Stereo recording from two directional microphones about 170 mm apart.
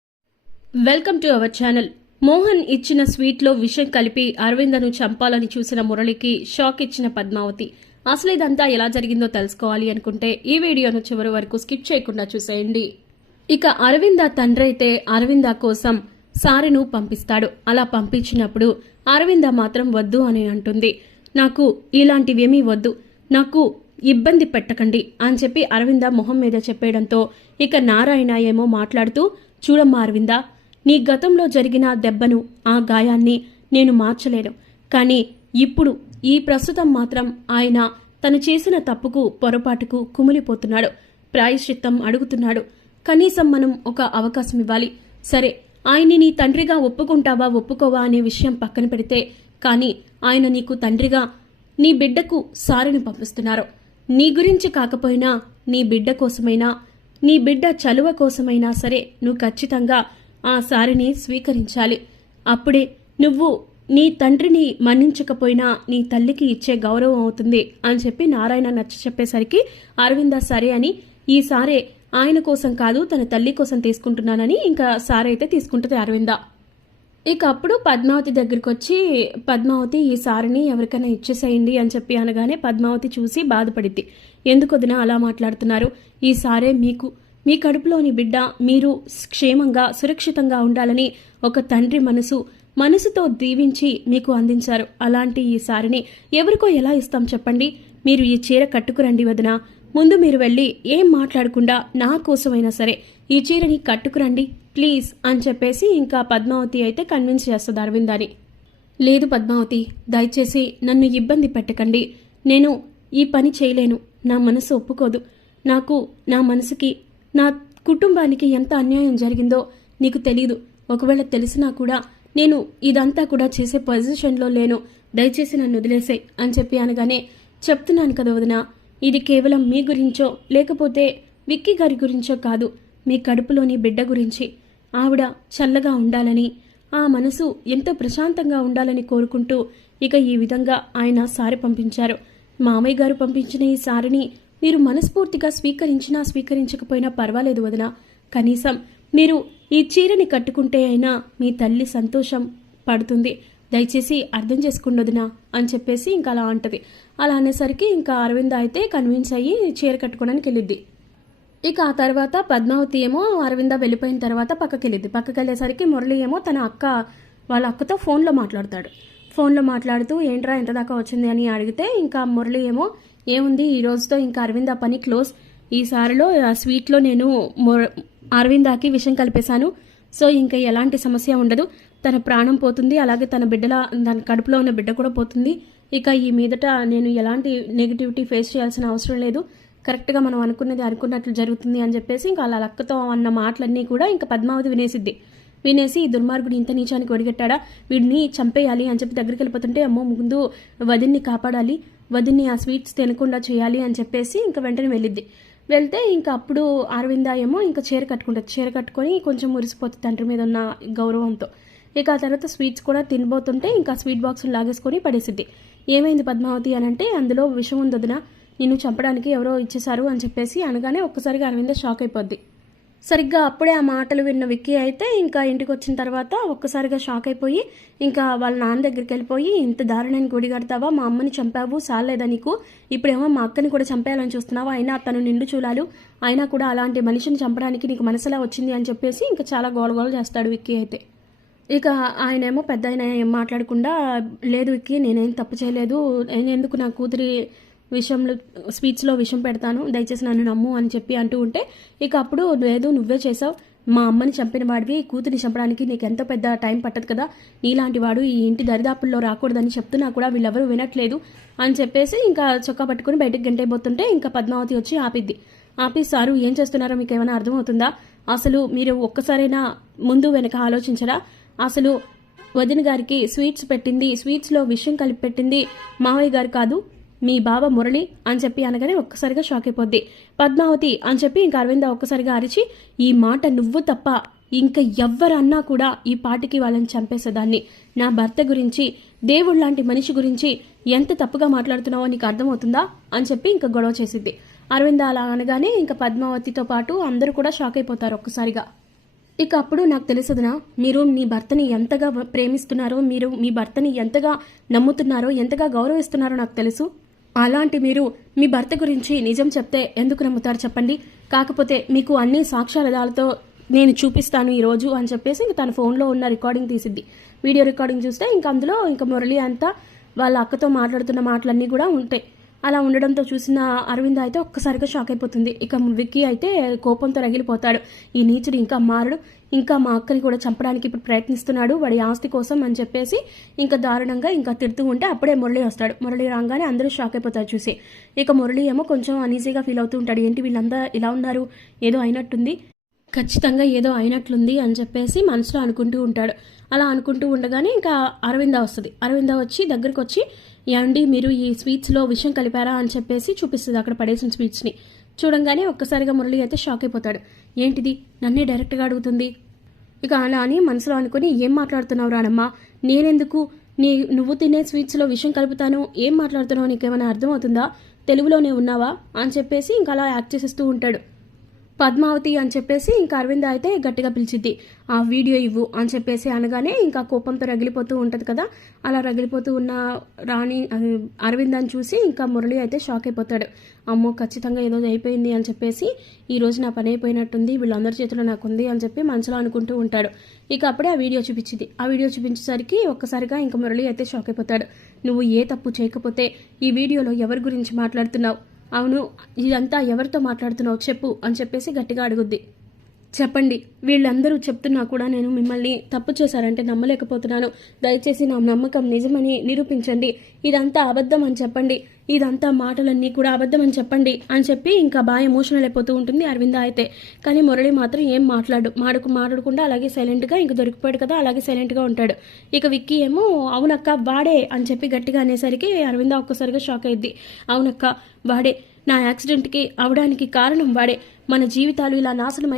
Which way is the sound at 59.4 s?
45° left (ahead or behind).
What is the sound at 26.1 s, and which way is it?
A woman's voice, 30° left (ahead or behind).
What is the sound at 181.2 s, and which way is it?
A woman's voice, 60° left (ahead or behind).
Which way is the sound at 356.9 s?
20° left (ahead or behind).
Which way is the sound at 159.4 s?
30° left (ahead or behind).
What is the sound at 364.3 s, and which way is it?
A woman's voice, 25° left (ahead or behind).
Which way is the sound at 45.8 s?
35° left (ahead or behind).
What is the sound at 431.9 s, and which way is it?
A woman's voice, 25° left (ahead or behind).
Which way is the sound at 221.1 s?
30° left (ahead or behind).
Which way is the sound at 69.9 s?
30° left (ahead or behind).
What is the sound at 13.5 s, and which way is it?
A woman's voice, 35° left (ahead or behind).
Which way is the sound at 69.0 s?
50° left (ahead or behind).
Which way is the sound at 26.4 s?
40° left (ahead or behind).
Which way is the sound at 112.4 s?
25° left (ahead or behind).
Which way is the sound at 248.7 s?
40° left (ahead or behind).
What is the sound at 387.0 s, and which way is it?
A woman's voice, 25° left (ahead or behind).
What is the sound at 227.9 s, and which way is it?
A woman's voice, 20° left (ahead or behind).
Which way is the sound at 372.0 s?
15° left (ahead or behind).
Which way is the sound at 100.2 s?
45° left (ahead or behind).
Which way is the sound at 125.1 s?
55° left (ahead or behind).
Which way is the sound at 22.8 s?
40° left (ahead or behind).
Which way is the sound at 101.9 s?
30° left (ahead or behind).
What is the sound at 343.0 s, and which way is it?
A woman's voice, 45° left (ahead or behind).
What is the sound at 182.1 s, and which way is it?
A woman's voice, 55° left (ahead or behind).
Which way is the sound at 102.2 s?
45° left (ahead or behind).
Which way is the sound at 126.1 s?
30° left (ahead or behind).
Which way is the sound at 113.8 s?
25° left (ahead or behind).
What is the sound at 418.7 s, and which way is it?
A woman's voice, 45° left (ahead or behind).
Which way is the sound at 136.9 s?
35° left (ahead or behind).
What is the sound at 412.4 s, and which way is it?
A woman's voice, 35° left (ahead or behind).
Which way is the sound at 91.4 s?
45° left (ahead or behind).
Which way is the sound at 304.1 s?
25° left (ahead or behind).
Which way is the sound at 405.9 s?
35° left (ahead or behind).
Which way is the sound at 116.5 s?
40° left (ahead or behind).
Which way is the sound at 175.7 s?
55° left (ahead or behind).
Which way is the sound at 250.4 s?
30° left (ahead or behind).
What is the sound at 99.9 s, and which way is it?
A woman's voice, 30° left (ahead or behind).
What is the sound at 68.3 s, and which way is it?
A woman's voice, 35° left (ahead or behind).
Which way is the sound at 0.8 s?
40° left (ahead or behind).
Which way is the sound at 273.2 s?
25° left (ahead or behind).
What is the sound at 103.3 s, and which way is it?
A woman's voice, 25° left (ahead or behind).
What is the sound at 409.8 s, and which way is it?
A woman's voice, 15° left (ahead or behind).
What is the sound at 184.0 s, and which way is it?
A woman's voice, 50° left (ahead or behind).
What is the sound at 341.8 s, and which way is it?
A woman's voice, 10° left (ahead or behind).